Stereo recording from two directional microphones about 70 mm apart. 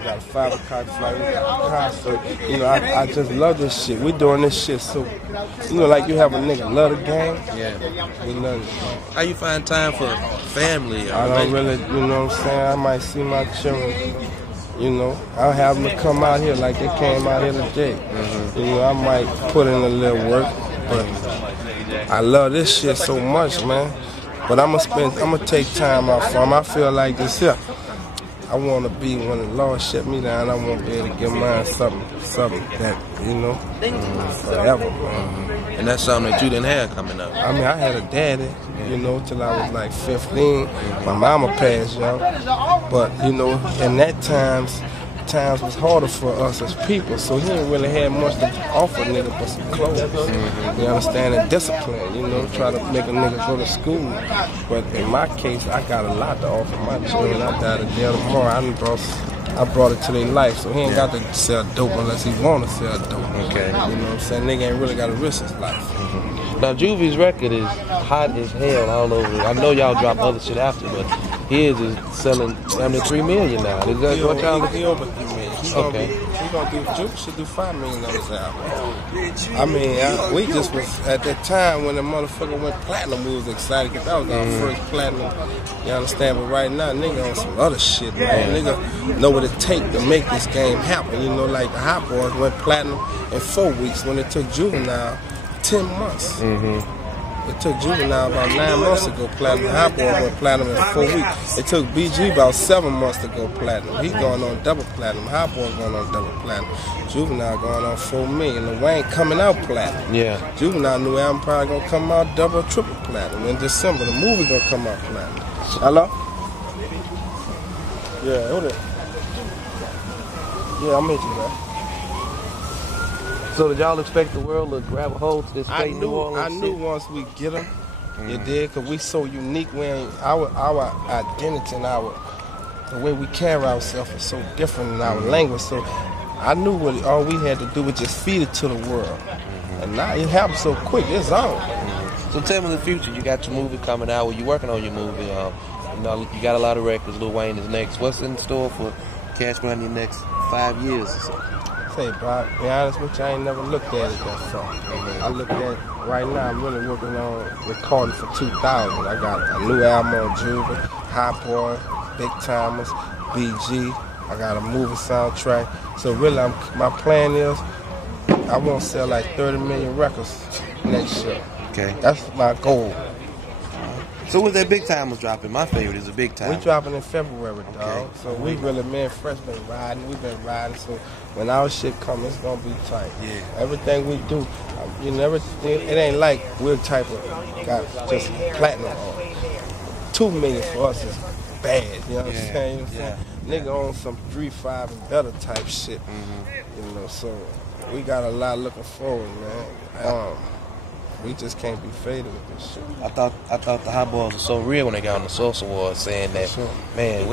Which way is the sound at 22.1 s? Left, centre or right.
Centre.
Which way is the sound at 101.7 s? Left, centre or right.
Centre.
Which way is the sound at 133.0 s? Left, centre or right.
Centre.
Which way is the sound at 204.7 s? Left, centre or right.
Centre.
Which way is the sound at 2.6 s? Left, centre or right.
Left.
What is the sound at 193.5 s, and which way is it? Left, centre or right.
Speech, centre.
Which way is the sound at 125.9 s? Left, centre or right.
Right.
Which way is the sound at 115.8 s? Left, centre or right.
Centre.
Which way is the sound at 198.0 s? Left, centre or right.
Centre.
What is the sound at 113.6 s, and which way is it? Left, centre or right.
Speech, centre.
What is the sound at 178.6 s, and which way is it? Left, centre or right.
Speech, centre.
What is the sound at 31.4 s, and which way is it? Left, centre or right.
A man's voice, right.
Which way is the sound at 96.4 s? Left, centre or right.
Left.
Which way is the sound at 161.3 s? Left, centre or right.
Centre.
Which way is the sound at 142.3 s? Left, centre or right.
Right.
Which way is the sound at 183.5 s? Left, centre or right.
Centre.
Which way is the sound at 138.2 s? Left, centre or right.
Centre.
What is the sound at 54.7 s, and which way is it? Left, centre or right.
Speech, right.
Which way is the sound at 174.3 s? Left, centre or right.
Right.